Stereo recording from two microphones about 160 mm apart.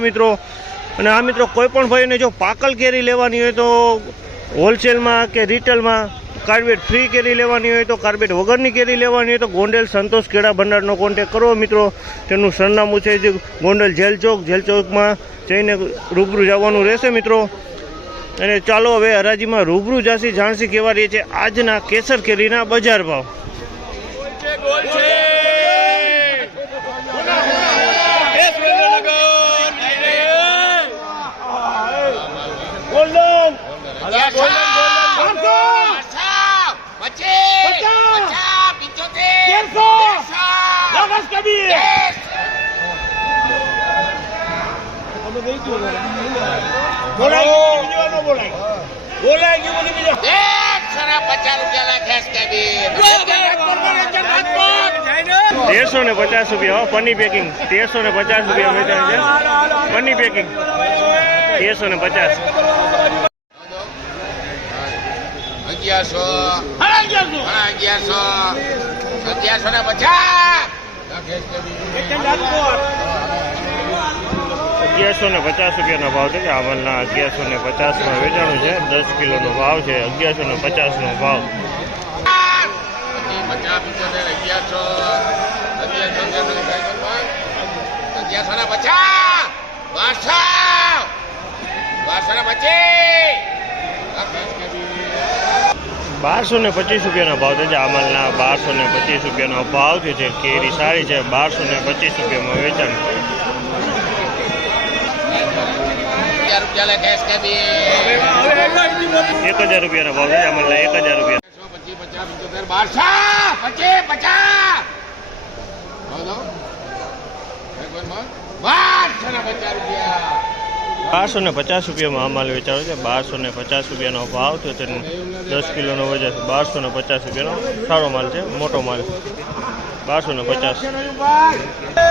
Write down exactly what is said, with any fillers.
મિત્રો અને આ મિત્રો કોઈ પણ ભાઈને જો પાકલ કેરી લેવાની હોય તો હોલસેલમાં કે રિટેલમાં કાર્બેટ ફ્રી કેરી લેવાની હોય તો કાર્બેટ વગરની કેરી લેવાની હોય તો ગોંડલ સંતોષ કેળા ભંડારનો કોન્ટેક કરો મિત્રો. તેનું સરનામું છે જે ગોંડલ જેલ ચોક, જેલ ચોકમાં જઈને રૂબરૂ જવાનું રહેશે મિત્રો. અને ચાલો હવે હરાજીમાં રૂબરૂ જાસી જાણસી કહેવા રહીએ છીએ આજના કેસર કેરીના બજાર ભાવ. તેરસો ને પચાસ રૂપિયા પની પેકિંગ, તેરસો ને પચાસ રૂપિયા વેચાણ છે પની પેકિંગ, તેરસો ને પચાસ. અગિયારસો અગિયારસો અગિયારસો ને પચાસ, અગિયારસો ને પચાસ રૂપિયાનો ભાવ છે કે આવલના અગિયારસો ને પચાસમાં વેચાણું છે. દસ કિલોનો ભાવ છે, અગિયારસો ને પચાસનો ભાવ. અગિયારસો ને પચાસ, બારસો બારસો ને પચીસ, બારસો ને પચીસ રૂપિયાનો ભાવ છે. અમલના બારસો ને પચીસ રૂપિયાનો ભાવ છે. કેરી સારી છે, બારસો ને પચીસ રૂપિયામાં વેચાણ. એક હજાર રૂપિયાનો ભાવ છે અમલના, એક હજાર રૂપિયા. બારસો પચીસ પચાસ, બારસો ને પચાસ રૂપિયામાં અમાલ વેચાણો છે. બારસો ને પચાસ રૂપિયાનો ભાવ છે. તેનું દસ કિલોનો વજન છે. બારસો ને પચાસ રૂપિયાનો સારો માલ છે, મોટો માલ. બારસો ને પચાસ.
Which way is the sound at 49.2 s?
85° left.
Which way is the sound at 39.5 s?
10° left (ahead or behind).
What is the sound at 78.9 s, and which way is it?
Speech, 15° left (ahead or behind).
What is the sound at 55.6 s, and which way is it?
Speech, 5° left (ahead or behind).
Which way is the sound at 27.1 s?
15° left (ahead or behind).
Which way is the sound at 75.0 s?
15° left (ahead or behind).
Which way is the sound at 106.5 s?
35° left (ahead or behind).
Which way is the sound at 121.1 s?
Centre (ahead or behind).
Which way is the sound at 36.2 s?
Centre (ahead or behind).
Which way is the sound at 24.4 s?
30° left (ahead or behind).